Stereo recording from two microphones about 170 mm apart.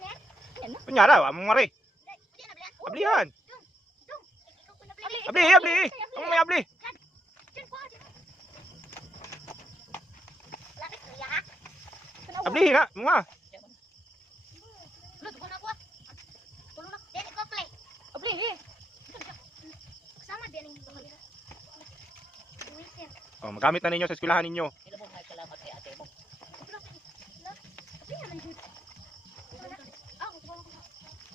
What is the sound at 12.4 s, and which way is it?
Speech, centre (ahead or behind).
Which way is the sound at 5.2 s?
Centre (ahead or behind).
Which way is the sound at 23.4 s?
5° left (ahead or behind).